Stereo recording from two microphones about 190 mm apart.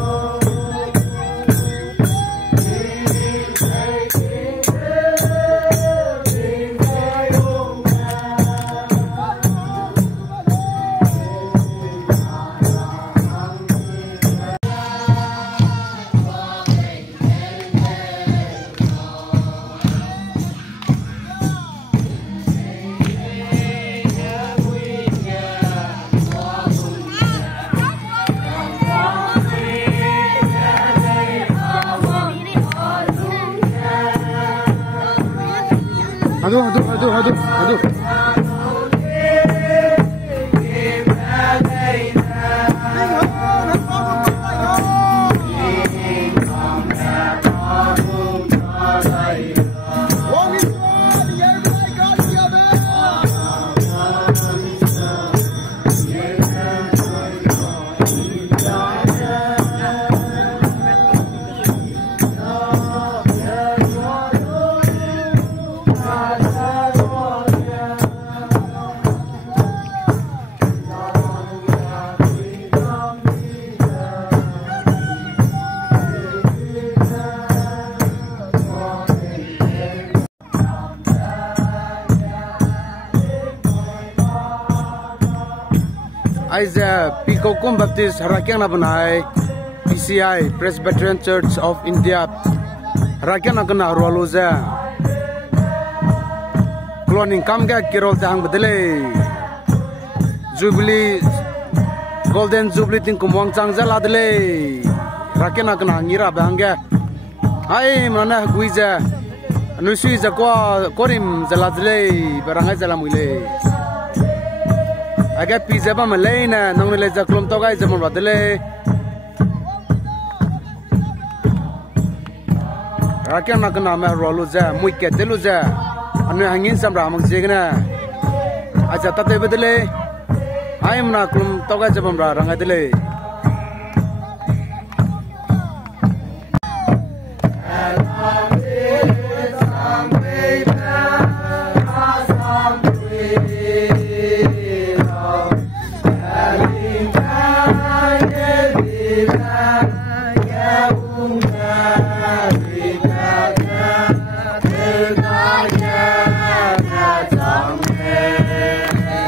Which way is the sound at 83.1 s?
20° right (ahead or behind).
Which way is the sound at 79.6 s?
15° right (ahead or behind).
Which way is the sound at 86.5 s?
20° left (ahead or behind).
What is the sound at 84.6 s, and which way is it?
Music, 40° right (ahead or behind).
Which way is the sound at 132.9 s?
15° right (ahead or behind).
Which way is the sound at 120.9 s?
40° right (ahead or behind).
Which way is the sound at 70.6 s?
5° right (ahead or behind).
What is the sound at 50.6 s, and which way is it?
Music, 55° right (ahead or behind).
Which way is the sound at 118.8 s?
20° right (ahead or behind).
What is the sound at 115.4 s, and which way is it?
Speech, 20° left (ahead or behind).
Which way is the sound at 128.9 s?
15° left (ahead or behind).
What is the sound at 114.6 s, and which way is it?
Music, 20° right (ahead or behind).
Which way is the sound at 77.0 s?
10° right (ahead or behind).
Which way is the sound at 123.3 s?
15° left (ahead or behind).